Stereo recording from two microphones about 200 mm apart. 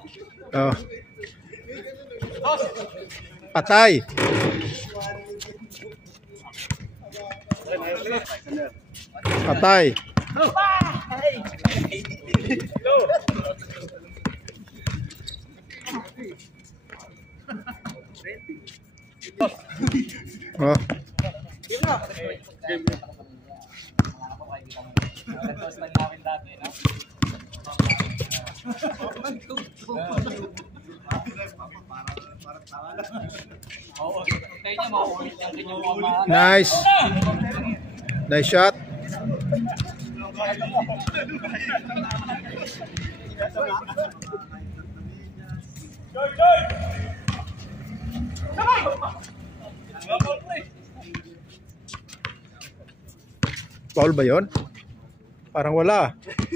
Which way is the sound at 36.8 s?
30° left (ahead or behind).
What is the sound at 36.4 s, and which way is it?
Speech, 5° left (ahead or behind).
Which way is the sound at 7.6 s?
55° right (ahead or behind).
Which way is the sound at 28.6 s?
35° right (ahead or behind).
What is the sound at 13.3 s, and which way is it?
Basketball bounce, 5° left (ahead or behind).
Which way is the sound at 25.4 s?
20° right (ahead or behind).